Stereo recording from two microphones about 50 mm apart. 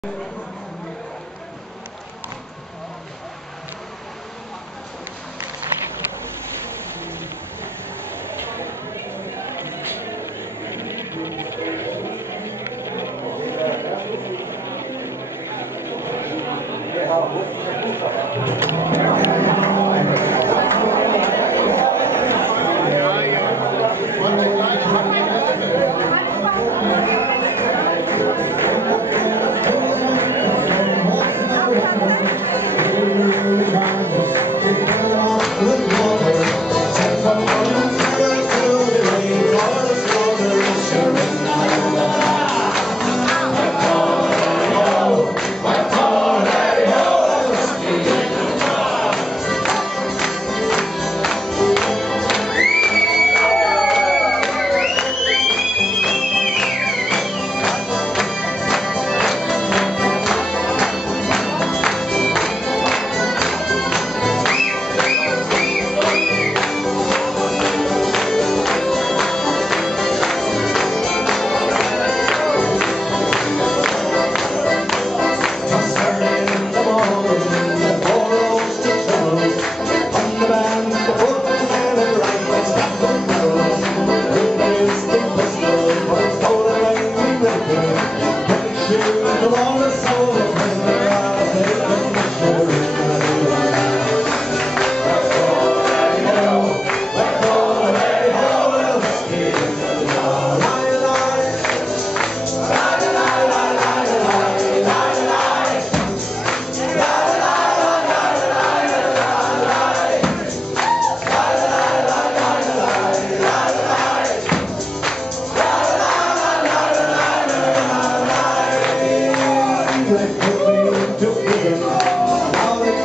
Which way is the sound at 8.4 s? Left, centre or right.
Right.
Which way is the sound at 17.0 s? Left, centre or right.
Right.